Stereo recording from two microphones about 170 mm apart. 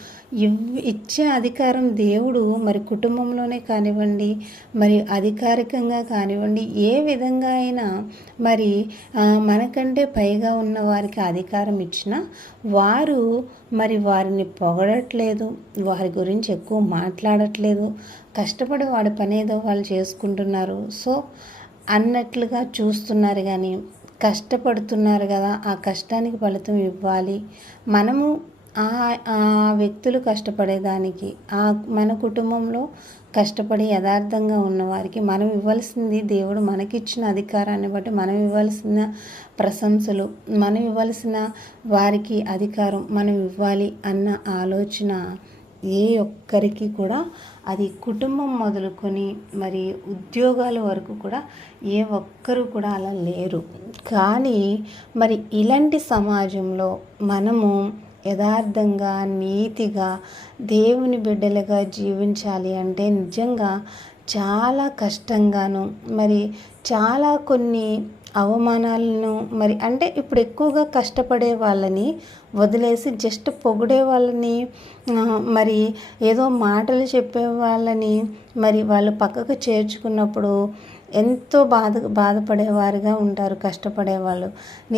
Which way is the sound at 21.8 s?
55° right (ahead or behind).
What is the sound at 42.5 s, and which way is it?
A woman's voice, 55° right (ahead or behind).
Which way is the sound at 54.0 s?
20° right (ahead or behind).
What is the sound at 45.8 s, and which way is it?
A woman's voice, 20° right (ahead or behind).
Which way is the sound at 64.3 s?
25° right (ahead or behind).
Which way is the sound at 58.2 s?
25° right (ahead or behind).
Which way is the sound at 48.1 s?
40° right (ahead or behind).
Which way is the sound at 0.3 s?
60° right (ahead or behind).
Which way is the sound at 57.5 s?
40° right (ahead or behind).